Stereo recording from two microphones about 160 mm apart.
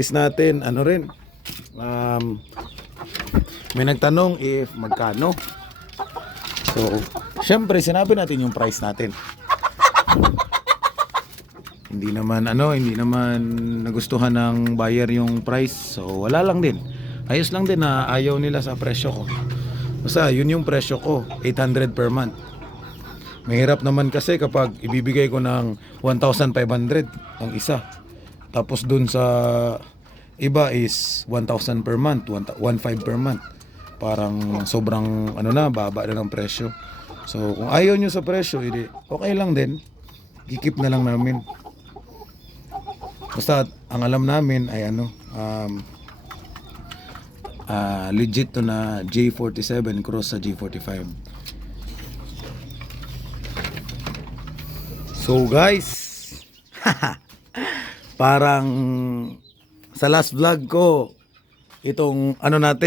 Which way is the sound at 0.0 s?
25° left (ahead or behind).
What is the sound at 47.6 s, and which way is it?
Chicken, 10° left (ahead or behind).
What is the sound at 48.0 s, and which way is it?
Speech, 10° left (ahead or behind).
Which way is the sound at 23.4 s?
10° left (ahead or behind).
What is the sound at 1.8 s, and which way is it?
Mechanisms, 60° left (ahead or behind).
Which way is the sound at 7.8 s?
45° left (ahead or behind).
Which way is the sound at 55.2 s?
15° left (ahead or behind).